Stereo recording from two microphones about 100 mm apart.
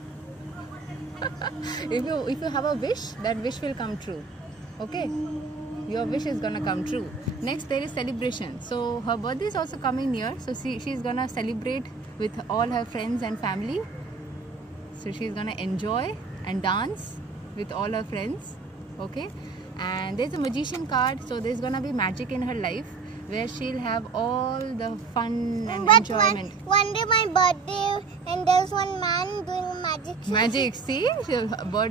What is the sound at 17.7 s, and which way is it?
Child singing, 45° left (ahead or behind).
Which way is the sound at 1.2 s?
45° left (ahead or behind).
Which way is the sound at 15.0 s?
50° left (ahead or behind).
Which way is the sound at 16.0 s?
50° left (ahead or behind).